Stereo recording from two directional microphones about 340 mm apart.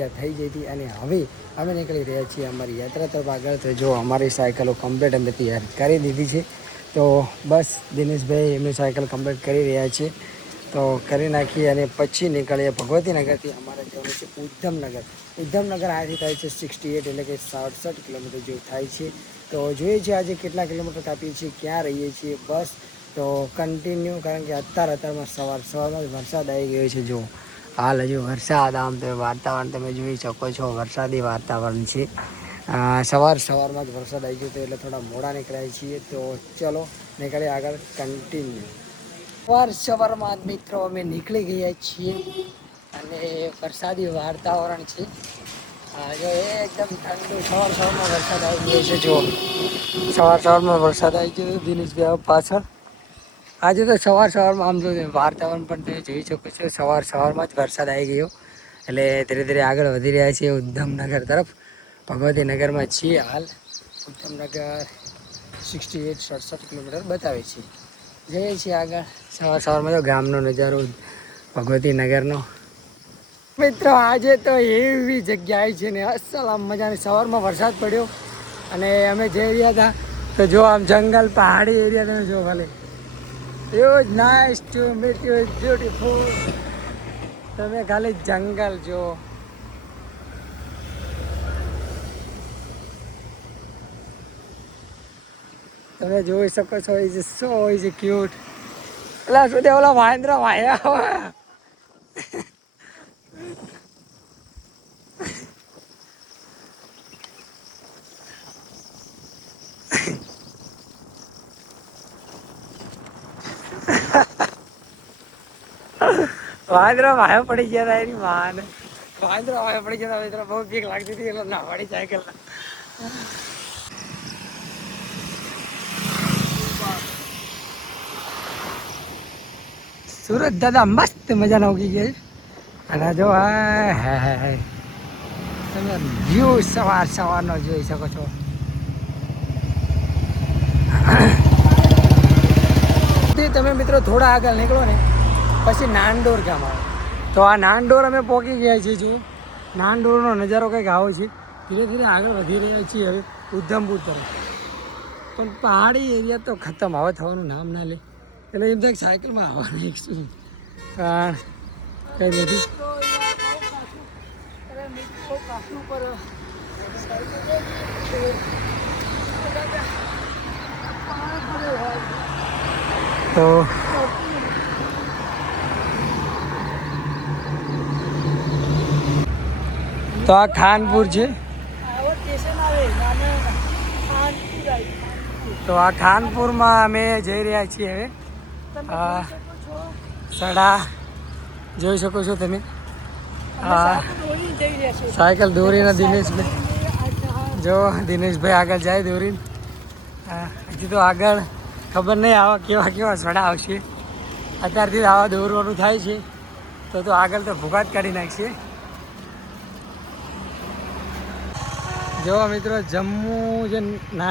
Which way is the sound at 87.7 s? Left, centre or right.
Centre.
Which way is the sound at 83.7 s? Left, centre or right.
Centre.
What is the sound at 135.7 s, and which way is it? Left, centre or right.
Speech, centre.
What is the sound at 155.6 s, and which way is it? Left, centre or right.
Speech, centre.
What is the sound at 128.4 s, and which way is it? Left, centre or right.
Waves, centre.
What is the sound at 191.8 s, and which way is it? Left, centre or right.
Speech, centre.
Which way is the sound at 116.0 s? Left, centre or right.
Centre.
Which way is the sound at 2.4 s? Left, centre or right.
Centre.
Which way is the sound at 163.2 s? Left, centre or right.
Left.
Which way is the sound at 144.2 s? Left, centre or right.
Centre.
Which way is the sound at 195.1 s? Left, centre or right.
Centre.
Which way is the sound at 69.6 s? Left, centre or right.
Centre.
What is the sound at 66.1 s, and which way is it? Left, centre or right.
Speech, centre.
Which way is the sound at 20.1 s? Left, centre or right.
Centre.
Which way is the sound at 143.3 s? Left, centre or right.
Centre.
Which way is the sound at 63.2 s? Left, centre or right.
Left.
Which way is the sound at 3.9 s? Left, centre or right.
Centre.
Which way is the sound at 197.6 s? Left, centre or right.
Centre.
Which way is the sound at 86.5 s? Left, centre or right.
Left.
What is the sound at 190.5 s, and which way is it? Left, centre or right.
Speech, centre.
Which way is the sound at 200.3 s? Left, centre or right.
Centre.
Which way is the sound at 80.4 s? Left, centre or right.
Centre.